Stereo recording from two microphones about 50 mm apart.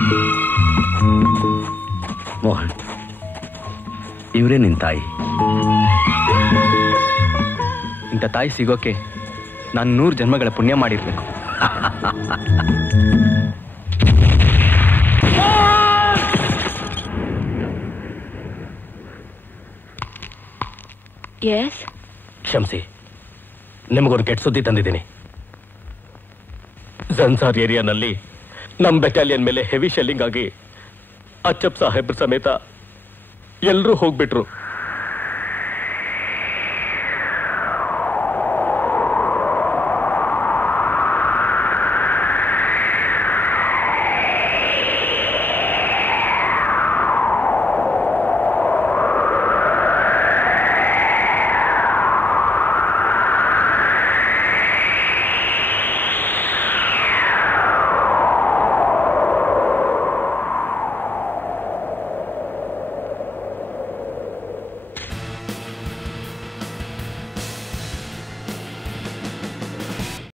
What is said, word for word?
ಮೋಹನ್, ಇವರೇ ನಿನ್ ತಾಯಿ. ಇಂಥ ತಾಯಿ ಸಿಗೋಕೆ ನಾನು ನೂರು ಜನ್ಮಗಳ ಪುಣ್ಯ ಮಾಡಿರ್ಬೇಕು. ಕ್ಷಮಿಸಿ, ನಿಮಗೊಂದು ಕೆಟ್ಟ ಸುದ್ದಿ ತಂದಿದ್ದೀನಿ. ಜನ್ಸಾರ್ ಏರಿಯಾನಲ್ಲಿ ನಮ್ಮ ಬೆಟಾಲಿಯನ್ ಮೇಲೆ ಹೆವಿ ಶೆಲ್ಲಿಂಗ್ ಆಗಿ ಅಚ್ಚಪ್ ಸಾಹೇಬ್ರ ಸಮೇತ ಎಲ್ಲರೂ ಹೋಗ್ಬಿಟ್ರು.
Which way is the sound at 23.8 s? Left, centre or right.
Left.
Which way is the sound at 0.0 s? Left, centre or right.
Left.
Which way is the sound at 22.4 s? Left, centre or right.
Left.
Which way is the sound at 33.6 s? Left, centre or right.
Left.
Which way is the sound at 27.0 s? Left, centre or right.
Left.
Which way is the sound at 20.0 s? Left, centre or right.
Left.